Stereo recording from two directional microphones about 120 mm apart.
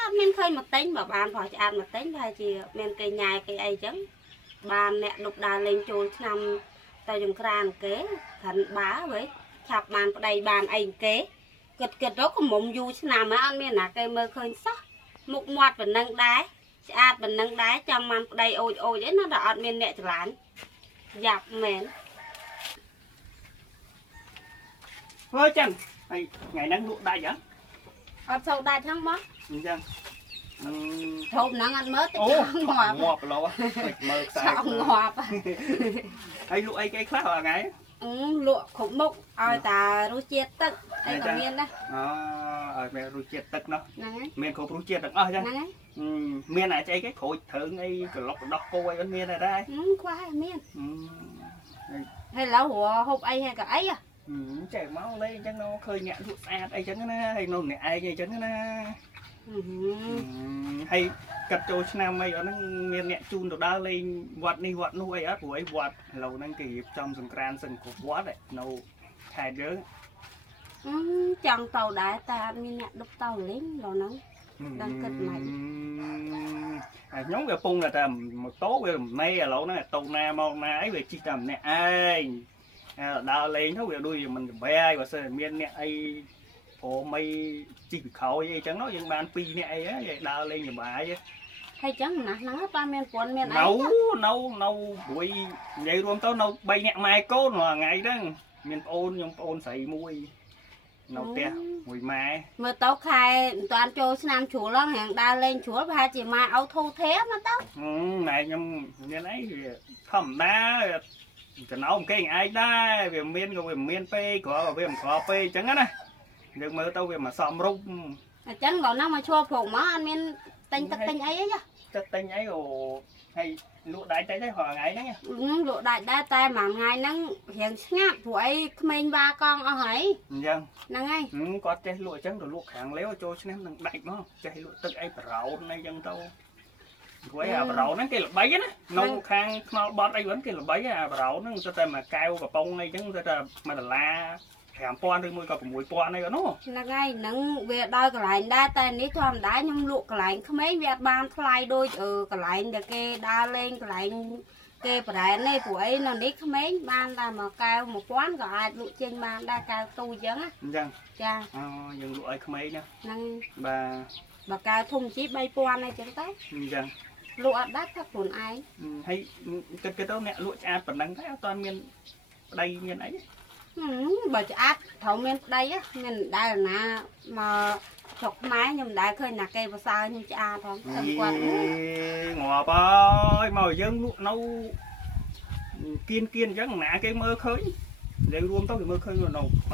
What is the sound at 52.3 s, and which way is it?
Speech, 20° right (ahead or behind).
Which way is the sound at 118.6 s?
20° right (ahead or behind).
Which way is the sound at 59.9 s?
20° right (ahead or behind).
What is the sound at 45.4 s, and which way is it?
Speech, 25° right (ahead or behind).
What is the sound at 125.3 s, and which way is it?
Speech, 20° right (ahead or behind).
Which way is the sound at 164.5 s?
25° right (ahead or behind).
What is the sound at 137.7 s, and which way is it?
Speech, 20° left (ahead or behind).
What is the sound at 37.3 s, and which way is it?
Speech, centre (ahead or behind).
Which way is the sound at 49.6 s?
25° right (ahead or behind).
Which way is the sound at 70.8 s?
20° right (ahead or behind).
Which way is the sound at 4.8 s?
Centre (ahead or behind).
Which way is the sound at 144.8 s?
5° left (ahead or behind).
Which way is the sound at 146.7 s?
25° right (ahead or behind).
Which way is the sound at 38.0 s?
20° right (ahead or behind).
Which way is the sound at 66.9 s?
20° left (ahead or behind).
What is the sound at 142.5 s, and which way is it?
Speech, 20° left (ahead or behind).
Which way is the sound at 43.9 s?
25° right (ahead or behind).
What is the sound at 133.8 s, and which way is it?
Speech, 15° left (ahead or behind).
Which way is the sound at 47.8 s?
15° left (ahead or behind).